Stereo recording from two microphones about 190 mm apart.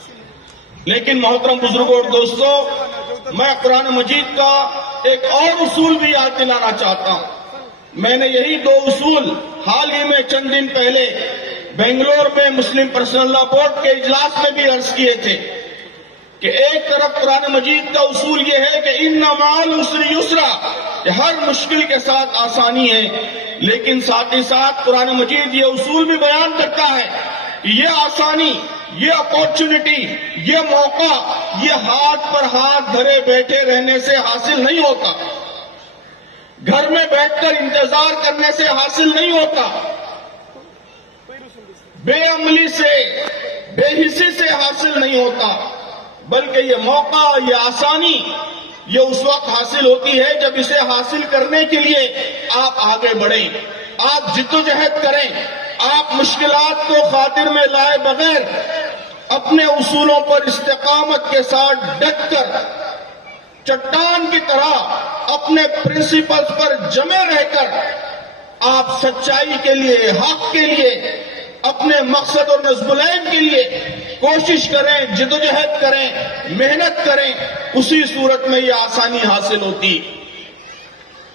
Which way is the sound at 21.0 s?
35° right (ahead or behind).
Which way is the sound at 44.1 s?
35° right (ahead or behind).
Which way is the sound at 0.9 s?
35° right (ahead or behind).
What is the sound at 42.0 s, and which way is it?
A man's voice, 35° right (ahead or behind).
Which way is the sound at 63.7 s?
35° right (ahead or behind).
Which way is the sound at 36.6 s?
35° right (ahead or behind).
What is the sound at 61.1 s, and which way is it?
A man's voice, 35° right (ahead or behind).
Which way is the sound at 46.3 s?
35° right (ahead or behind).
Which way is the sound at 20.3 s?
35° right (ahead or behind).